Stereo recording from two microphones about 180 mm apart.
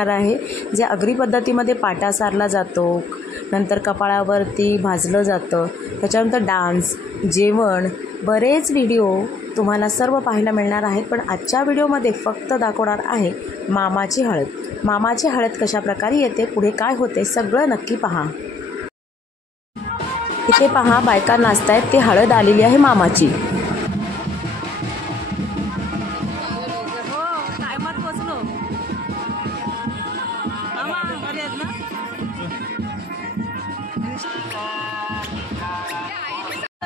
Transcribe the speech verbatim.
आहे जे आगरी पद्धतीमध्ये पाटा सारला जातो, नंतर कपाळावरती भाजलं जातं, त्याच्यानंतर डान्स, जेवण, बरेच व्हिडिओ तुम्हाला सर्व पाहायला मिळणार आहेत। पण आजच्या व्हिडिओमध्ये फक्त दाखवणार आहे मामाची हळद। मामाची हळद कशा प्रकारे येते, पुढे काय होते, सगळं नक्की पहा। इथे पहा बायका नाचतायत, ती हळद आलेली आहे मामाची।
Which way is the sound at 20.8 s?
10° left (ahead or behind).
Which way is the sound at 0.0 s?
15° left (ahead or behind).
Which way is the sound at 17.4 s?
15° left (ahead or behind).